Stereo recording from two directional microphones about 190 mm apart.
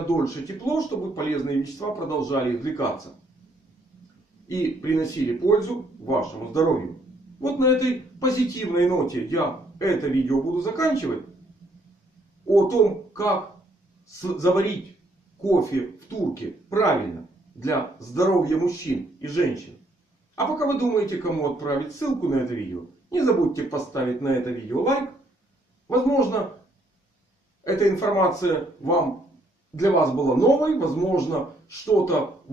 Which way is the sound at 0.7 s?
20° left (ahead or behind).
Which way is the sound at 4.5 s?
15° left (ahead or behind).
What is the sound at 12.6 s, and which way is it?
Speech, 15° left (ahead or behind).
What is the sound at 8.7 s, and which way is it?
Speech, 20° left (ahead or behind).